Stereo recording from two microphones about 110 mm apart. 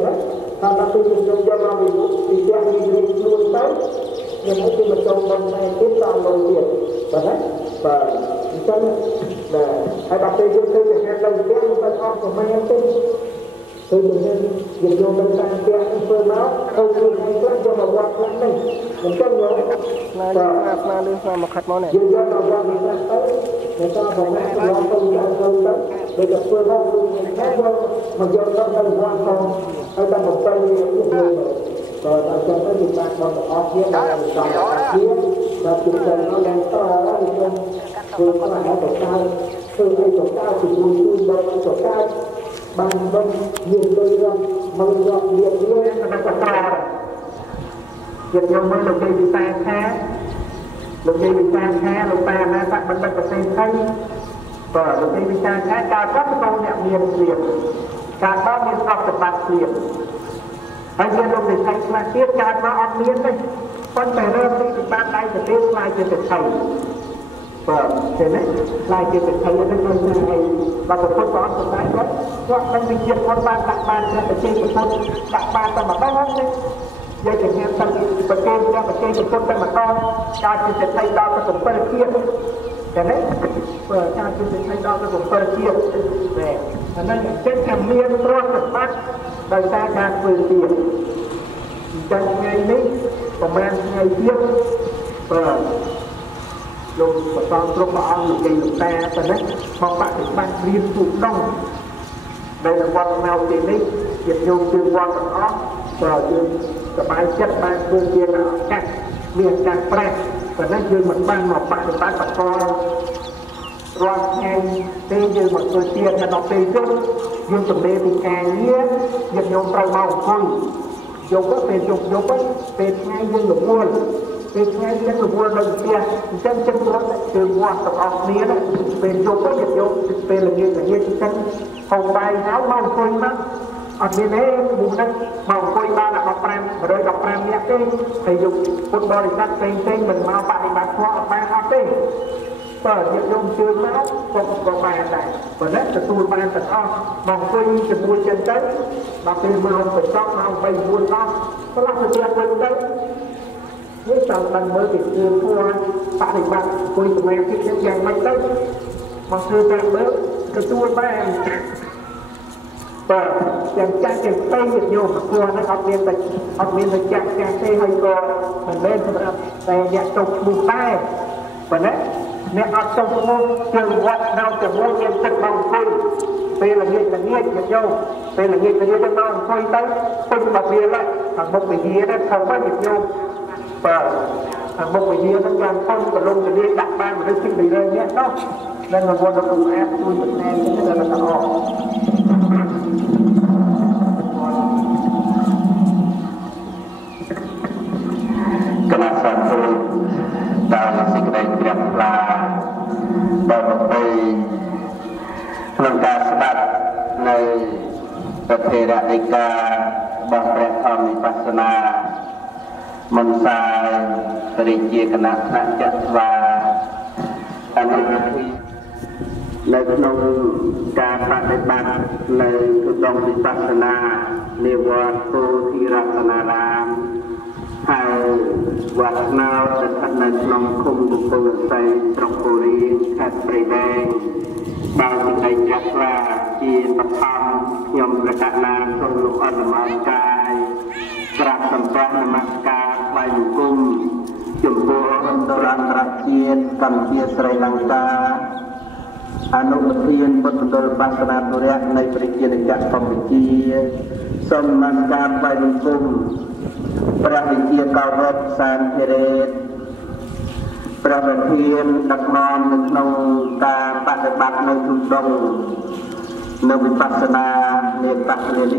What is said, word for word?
Karena khususnya zaman itu tidak diberi seluntai yang itu mencoba saya kita lalu bahkan misalnya nah ada pejuang saya yang lalu dia bukan apa pemain pun sebenarnya dia jual tentang dia informal kalau dia itu jual waktu lain mungkin ya nah nah ini sama kat mana dia jual waktu lain kita banyak waktu yang lalu kita informal kita menjual tentang waktu ada beberapa itu kalau terjadi di platform offline dan online dan kita yang terlalu itu kita ada bekal kita bekal di buku baru bekal bangun nyuruh melihat lihat lihat bekal kita yang lebih bisa share lebih bisa share lupa nak tak benda kesehatan lebih bisa share kalau kita punya lihat kalau kita terpaksa hanya lom diใช้ masihการมาออกเรียนเลยคนแต่เริ่มที่บ้านได้จะเป็นลายจะเป็นไทยเปิดเห็นไหมลายจะเป็นไทยยังไม่เคยมีใครเราเป็นคนสอนสุดท้ายก็ว่ามันมีเกียรติคนบ้านตักบ้านเนี่ยเป็นเจ้าคนตักบ้านแต่มาต้องเลยยังอย่างเงี้ยตั้งเป็นเจ้าเนี่ยเป็นเจ้าคนแต่มาต้องการจะเป็นไทยดาวผสมเปอร์เทียบเห็นไหมเปิดการจะเป็นไทยดาวผสมเปอร์เทียบเนี่ยอันนั้นเช่นแคมเมียนรอดจากบ้านโดยการเปลี่ยนเปลี่ยนจังไงนี้ประมาณไงเทียบเปิดลงประกอบตรงมาเอาอยู่ในหลุมแต่ตอนนั้นมองปะถึงบ้านเรียนถูกต้องในวันแนวเจนี้เก็บโยมตื่นวันกับอ้อเปิดยืนสบายจัดบ้านเพื่อนเรียนเอาแค่เรียนการแปลตอนนั้นยืนเหมือนบ้านมองปะถึงบ้านปะกอรอไงเตยยืนเหมือนตัวเตียนกันออกเตยจุดยืนสมเด็จเป็นแกงเนี้ยยืนโยมเตาเมาคนโยมก็เป็นโยมโยมก็เป็นไงยืนหลงวนเป็นไงยืนหลงวนเลยเตียเช่นเช่นรถเดินวัดกับออกเนี้ยนะเป็นโยมก็ยืนโยมเป็นอะไรเงี้ยอย่างเงี้ยเช่นหงใบเท้าเมาคนมั้งอันนี้เนี่ยบุญนั้นเมาคนบ้านกับแปรมเลยกับแปรมเนี่ยเต้แต่โยมคนบริษัทเต็งเต็งมันมาปฏิบัติพอออกมาเอาเต้เปิดยืนโยมเชื่อแล้วก็ก็ไปได้เปิดแล้วจะตูนไปแต่อ้อมองคุยจะบุญเจนเต้มาเป็นมาเอาไปจ้องมาเอาไปบุญอ้อก็รับไปเจอคนเต้นี่สั่งมันเมื่อติดคือทัวร์ปฏิบัติคุยสมัยที่ยังยังไม่เต้มาซื้อแบบเมื่อจะตูนไปเปิดอย่างแจ๊กอย่างเต้ยืนโยมทัวร์นะครับเรียนแต่เอาเรียนแต่แจ๊กแจ๊กเต้ให้ก็มันเล่นสำหรับแต่อยากจบบุญใต้เปิดแล้วเนี่ยเอาตรงนู้นเกิดวัดเราจะมุ่งเงินจากบางคนเป็นอะไรเงี้ยอย่างเงี้ยอย่างโยเป็นอะไรเงี้ยอย่างเงี้ยจะนอนคอยตั้งเป็นแบบเรียนละทางมุกไปเยี่ยนั่นเขาว่าอย่างโยเปิดทางมุกไปเยี่ยทั้งยังต้นกับลงจะเรียนดักบ้านมันได้สิ่งดีเลยเนี่ยเนาะนั่นเราวนเราดูแอปดูแนนที่จะเราจะออกกระสันตุดาวสิ่งใดเปลี่ยนปลาบางปีหลังการสดับในประเทศอเมริกาบางประเทศมีศาสนามันสายปริเจคณะนักจัตวาอันนี้ในขนมการปฏิบัติในทุดงวิปัสสนาในวัดโพธิรัตนารามให้วัดนาวจะทันในขนมคุมบุปผาใส่ตรอกโบรีแคทปรีแดงบางสิ่งใดจักราจีนประพันยมประกาศนาทรงลุกอันมากายกราบสัมปรานมัสการไหว้กุมจุ่มโบอันตรันตรัจีนกัมพีสไรลังกาอนุเทียนปฐมดลปัสนาตุเรศในปริเจนจักรพรหมจีสมมัสการไหว้กุมพระวิเชียรเกาวรสานเทเรศพระบัณฑิตดักนอนในขนมการปฏิบัติในทุดงในวิปัสสนาในปัจจุบัน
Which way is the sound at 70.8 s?
15° right (ahead or behind).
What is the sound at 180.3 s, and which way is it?
A man's voice, 5° right (ahead or behind).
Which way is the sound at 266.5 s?
30° left (ahead or behind).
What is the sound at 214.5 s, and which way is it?
A man's voice, 5° right (ahead or behind).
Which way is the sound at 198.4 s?
5° right (ahead or behind).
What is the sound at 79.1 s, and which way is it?
A man's voice, 15° right (ahead or behind).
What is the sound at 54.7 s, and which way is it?
A man's voice, 10° right (ahead or behind).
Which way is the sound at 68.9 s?
10° right (ahead or behind).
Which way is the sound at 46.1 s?
10° right (ahead or behind).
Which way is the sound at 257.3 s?
25° left (ahead or behind).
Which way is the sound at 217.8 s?
5° right (ahead or behind).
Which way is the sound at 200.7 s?
5° right (ahead or behind).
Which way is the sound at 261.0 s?
30° left (ahead or behind).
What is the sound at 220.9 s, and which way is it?
Music, 40° right (ahead or behind).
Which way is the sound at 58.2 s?
10° right (ahead or behind).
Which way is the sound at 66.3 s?
5° right (ahead or behind).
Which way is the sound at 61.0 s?
10° right (ahead or behind).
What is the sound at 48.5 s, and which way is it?
Speech, 5° right (ahead or behind).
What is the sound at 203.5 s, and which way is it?
Music, 5° right (ahead or behind).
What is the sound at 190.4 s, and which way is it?
A man's voice, centre (ahead or behind).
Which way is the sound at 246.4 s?
30° left (ahead or behind).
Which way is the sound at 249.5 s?
35° left (ahead or behind).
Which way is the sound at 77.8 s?
5° right (ahead or behind).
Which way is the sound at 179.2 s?
5° right (ahead or behind).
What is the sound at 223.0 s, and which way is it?
Speech, 35° right (ahead or behind).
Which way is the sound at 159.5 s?
20° right (ahead or behind).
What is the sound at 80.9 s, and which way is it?
A man's voice, 10° right (ahead or behind).